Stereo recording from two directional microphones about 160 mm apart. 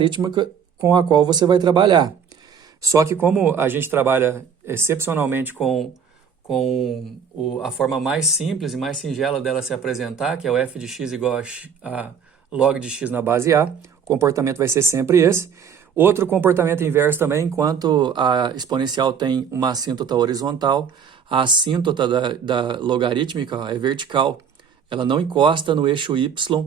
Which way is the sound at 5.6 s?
Centre (ahead or behind).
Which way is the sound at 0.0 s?
30° right (ahead or behind).